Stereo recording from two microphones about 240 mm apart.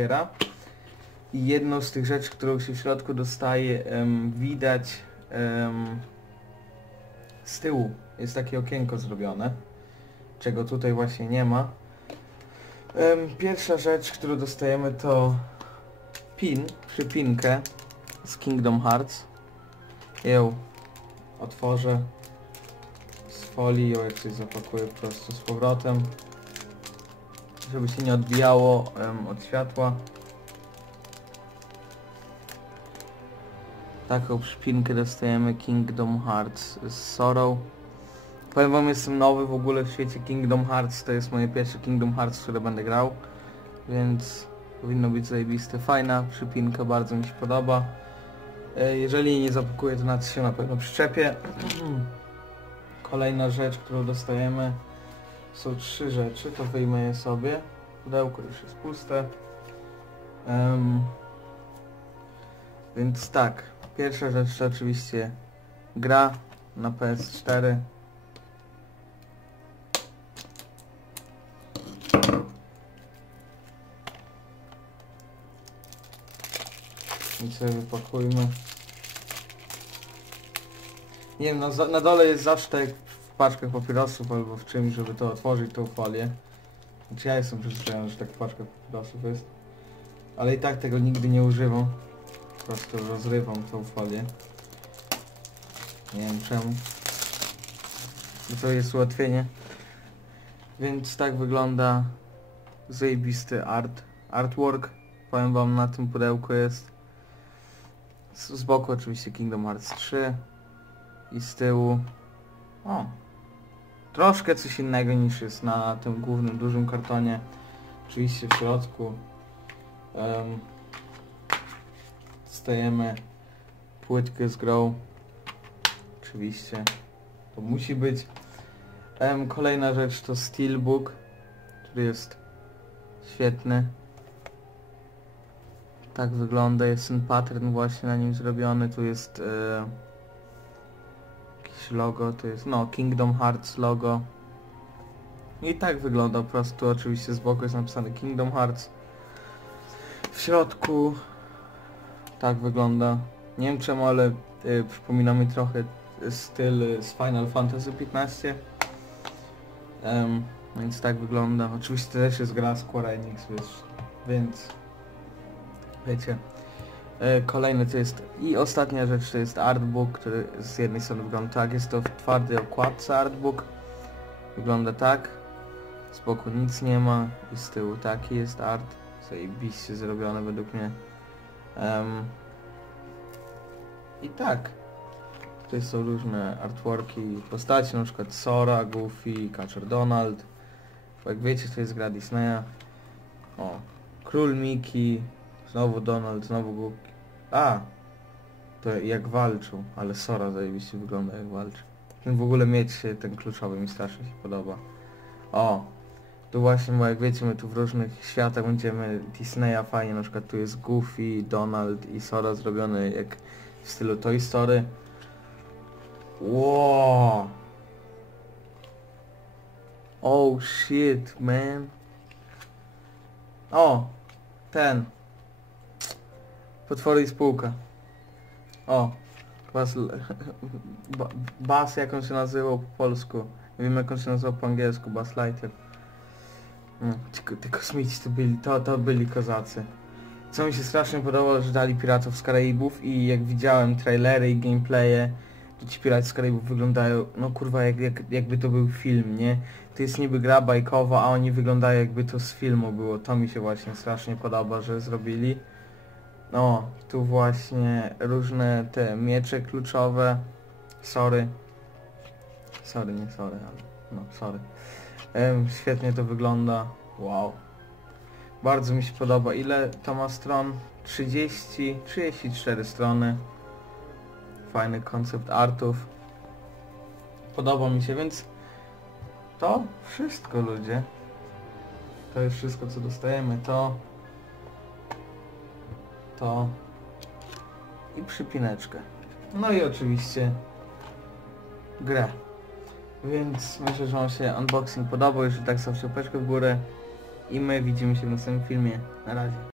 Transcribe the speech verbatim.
I jedną z tych rzeczy, którą się w środku dostaje, um, widać um, z tyłu. Jest takie okienko zrobione, czego tutaj właśnie nie ma. Um, pierwsza rzecz, którą dostajemy, to pin, przypinkę z Kingdom Hearts. Ja ją otworzę z folii, ją jak coś zapakuję po prostu z powrotem, żeby się nie odbijało um, od światła. Taką przypinkę dostajemy Kingdom Hearts z Sorrow. Powiem wam, jestem nowy w ogóle w świecie Kingdom Hearts, to jest moje pierwsze Kingdom Hearts, w które będę grał, więc powinno być zajebiste. Fajna przypinka, bardzo mi się podoba. Jeżeli jej nie zapakuję, to na to się na pewno przyczepię. Kolejna rzecz, którą dostajemy, są trzy rzeczy, to wyjmę je sobie. Pudełko już jest puste. Um, więc tak, pierwsza rzecz to oczywiście gra na P S cztery. I sobie wypakujmy. Nie wiem, no, na dole jest zawsze tak jak w paczkach papierosów albo w czymś, żeby to otworzyć, tą folię. Znaczy ja jestem przyzwyczajony, że tak w paczkach papierosów jest. Ale i tak tego nigdy nie używam. Po prostu rozrywam tą folię. Nie wiem czemu. Bo to jest ułatwienie. Więc tak wygląda zajebisty art, artwork. Powiem wam, na tym pudełku jest. Z boku oczywiście Kingdom Hearts trzy. I z tyłu... O! Troszkę coś innego niż jest na tym głównym, dużym kartonie. Oczywiście w środku um, dostajemy płytkę z grą. Oczywiście. To musi być. Um, kolejna rzecz to Steelbook, który jest świetny. Tak wygląda, jest ten pattern właśnie na nim zrobiony. Tu jest e, jakieś logo, to jest no Kingdom Hearts logo. I tak wygląda po prostu, oczywiście z boku jest napisane Kingdom Hearts. W środku tak wygląda. Nie wiem czemu, ale e, przypomina mi trochę styl z Final Fantasy piętnaście. Um, więc tak wygląda. Oczywiście też jest gra Square Enix, więc wiecie. E, kolejny to jest i ostatnia rzecz to jest artbook, który z jednej strony wygląda tak, jest to w twardej okładce artbook. Wygląda tak. Z boku nic nie ma i z tyłu taki jest art. Zajebiście zrobione według mnie. Um, I tak. Tutaj są różne artworki postaci, na przykład Sora, Goofy, Catcher Donald. Bo jak wiecie, to jest gra Disneya. O, Król Mickey, znowu Donald, znowu Goofy. A, to jak walczą, ale Sora zajebiście wygląda jak walczy. Ten w ogóle mieć ten kluczowy mi strasznie się podoba. O, tu właśnie, bo jak wiecie, my tu w różnych światach będziemy Disneya fajnie, na przykład tu jest Goofy, Donald i Sora zrobiony jak w stylu Toy Story. Wow. Oh shit, man. O, ten. Potwory i spółka. O, Bas, Bas jak on się nazywał po polsku. Nie wiem jak on się nazywał po angielsku, Buzz Lightyear. No, ci, ci kosmici to byli, to, to byli kozacy. Co mi się strasznie podobało, że dali Piratów z Karaibów i jak widziałem trailery i gameplaye, to ci Piraci z Karaibów wyglądają, no kurwa, jak, jak, jakby to był film, nie? To jest niby gra bajkowa, a oni wyglądają jakby to z filmu było. To mi się właśnie strasznie podoba, że zrobili. No, tu właśnie różne te miecze kluczowe. Sorry. Sorry, nie sorry, ale no, sorry. Um, świetnie to wygląda. Wow. Bardzo mi się podoba. Ile to ma stron? trzydzieści, trzydzieści cztery strony. Fajny koncept artów. Podoba mi się, więc to wszystko, ludzie. To jest wszystko, co dostajemy. To to i przypineczkę. No i oczywiście grę. Więc myślę, że wam się unboxing podobał. Jeżeli tak, zostawcie łapeczkę w górę i my widzimy się w następnym filmie. Na razie.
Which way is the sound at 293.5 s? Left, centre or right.
Right.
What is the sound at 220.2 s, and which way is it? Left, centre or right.
Speech, centre.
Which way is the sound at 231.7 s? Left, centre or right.
Centre.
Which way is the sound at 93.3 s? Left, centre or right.
Centre.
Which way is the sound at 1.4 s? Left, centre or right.
Centre.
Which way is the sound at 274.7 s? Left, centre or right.
Centre.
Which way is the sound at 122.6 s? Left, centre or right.
Centre.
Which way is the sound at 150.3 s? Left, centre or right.
Centre.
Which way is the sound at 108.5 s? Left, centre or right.
Centre.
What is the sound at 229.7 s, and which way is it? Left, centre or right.
Speech, centre.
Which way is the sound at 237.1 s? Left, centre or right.
Centre.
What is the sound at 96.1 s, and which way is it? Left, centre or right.
Speech, centre.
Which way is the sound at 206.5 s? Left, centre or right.
Centre.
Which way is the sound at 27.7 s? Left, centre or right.
Centre.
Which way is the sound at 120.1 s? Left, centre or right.
Right.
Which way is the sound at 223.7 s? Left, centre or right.
Centre.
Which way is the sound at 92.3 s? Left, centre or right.
Centre.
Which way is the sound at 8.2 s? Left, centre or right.
Centre.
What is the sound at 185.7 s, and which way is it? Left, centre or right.
A man's voice, centre.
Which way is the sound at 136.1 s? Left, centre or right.
Centre.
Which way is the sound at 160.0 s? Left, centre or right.
Centre.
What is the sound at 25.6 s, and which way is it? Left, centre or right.
Speech, centre.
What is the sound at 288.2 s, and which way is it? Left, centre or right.
Speech, centre.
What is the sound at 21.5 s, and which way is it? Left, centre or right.
Speech, right.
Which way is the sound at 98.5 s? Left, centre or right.
Centre.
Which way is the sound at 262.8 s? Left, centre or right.
Centre.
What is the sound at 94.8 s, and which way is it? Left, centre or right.
Typing, centre.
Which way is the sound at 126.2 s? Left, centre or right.
Centre.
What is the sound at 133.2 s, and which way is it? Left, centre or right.
Speech, centre.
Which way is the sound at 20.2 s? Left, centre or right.
Centre.